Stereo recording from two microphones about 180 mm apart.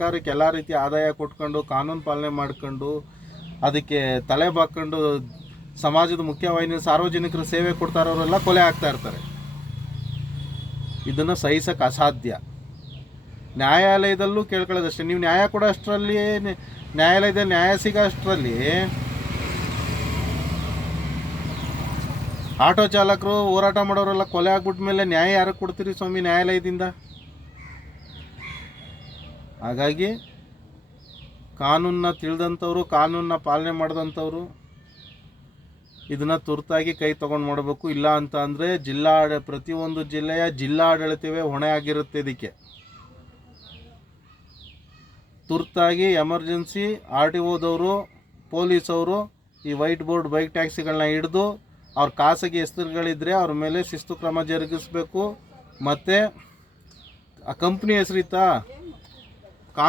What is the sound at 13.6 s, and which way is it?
Speech, 10° left (ahead or behind).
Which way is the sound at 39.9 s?
10° left (ahead or behind).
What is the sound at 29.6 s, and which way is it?
Speech, 10° left (ahead or behind).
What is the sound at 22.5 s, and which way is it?
Speech, 5° left (ahead or behind).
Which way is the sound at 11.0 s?
10° left (ahead or behind).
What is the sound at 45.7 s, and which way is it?
Speech, 10° left (ahead or behind).